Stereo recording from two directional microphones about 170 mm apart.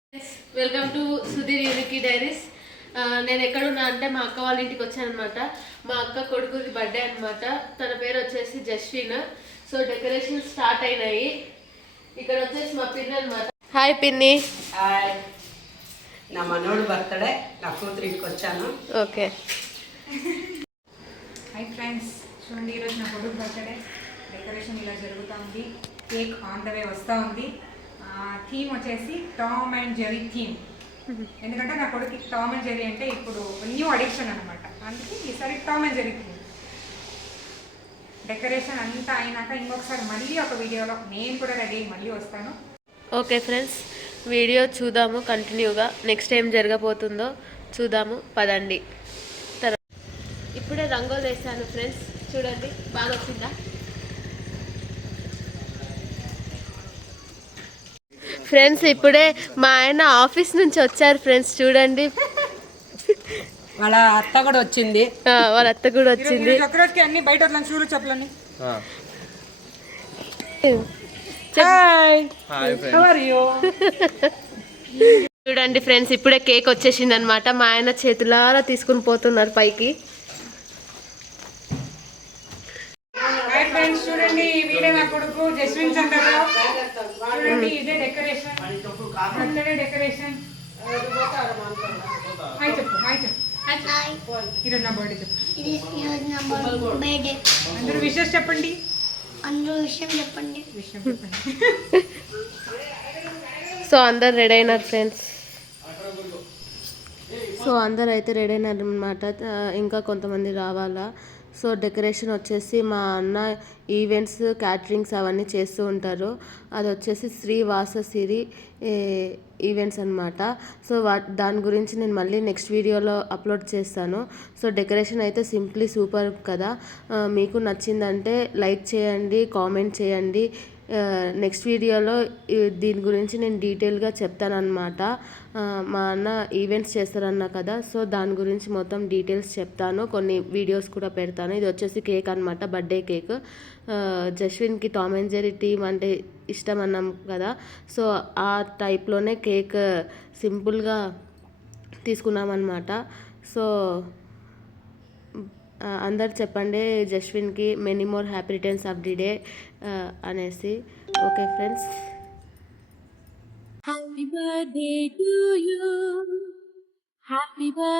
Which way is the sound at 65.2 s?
5° right (ahead or behind).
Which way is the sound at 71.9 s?
20° right (ahead or behind).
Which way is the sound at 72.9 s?
55° right (ahead or behind).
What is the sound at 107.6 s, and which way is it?
A woman's voice, 15° left (ahead or behind).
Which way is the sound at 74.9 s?
20° right (ahead or behind).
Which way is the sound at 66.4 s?
65° right (ahead or behind).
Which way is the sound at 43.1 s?
5° left (ahead or behind).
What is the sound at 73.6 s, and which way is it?
Speech, 10° right (ahead or behind).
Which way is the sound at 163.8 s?
Centre (ahead or behind).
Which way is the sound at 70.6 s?
20° right (ahead or behind).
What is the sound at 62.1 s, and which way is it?
Speech, 25° right (ahead or behind).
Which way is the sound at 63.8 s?
30° left (ahead or behind).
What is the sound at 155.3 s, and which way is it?
A woman's voice, 10° left (ahead or behind).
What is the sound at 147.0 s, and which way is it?
A woman's voice, 5° left (ahead or behind).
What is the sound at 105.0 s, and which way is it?
Speech, 10° right (ahead or behind).